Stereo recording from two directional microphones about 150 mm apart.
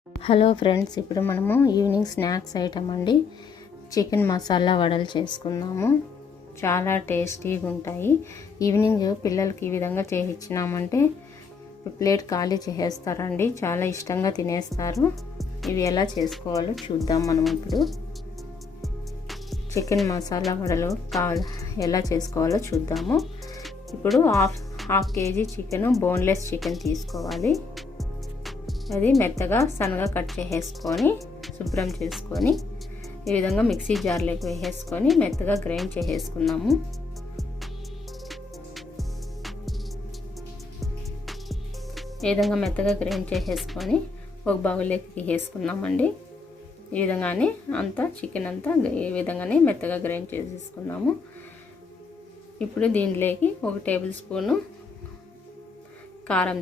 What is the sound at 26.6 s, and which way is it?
A woman's voice, centre (ahead or behind).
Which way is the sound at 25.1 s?
20° left (ahead or behind).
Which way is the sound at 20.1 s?
25° left (ahead or behind).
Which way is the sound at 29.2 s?
15° left (ahead or behind).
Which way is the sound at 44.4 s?
10° left (ahead or behind).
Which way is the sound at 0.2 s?
40° left (ahead or behind).